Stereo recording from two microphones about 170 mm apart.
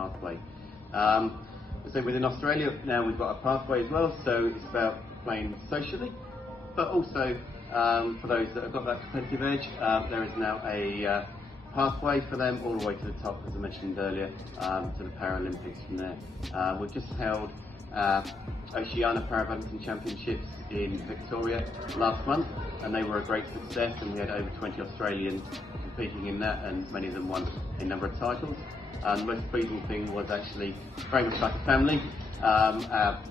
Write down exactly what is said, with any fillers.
pathway. Um, so within Australia now we've got a pathway as well, so it's about playing socially, but also um, for those that have got that competitive edge, uh, there is now a uh, pathway for them all the way to the top, as I mentioned earlier, um, to the Paralympics from there. Uh, we've just held uh, Oceania Para-Badminton Championships in Victoria last month, and they were a great success, and we had over twenty Australians competing in that, and many of them won a number of titles. And the most pleasing thing was actually very much like a family. Um, our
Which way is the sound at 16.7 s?
Centre (ahead or behind).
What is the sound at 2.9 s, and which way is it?
A man's voice, 15° left (ahead or behind).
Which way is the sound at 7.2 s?
Centre (ahead or behind).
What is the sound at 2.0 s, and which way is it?
A man's voice, centre (ahead or behind).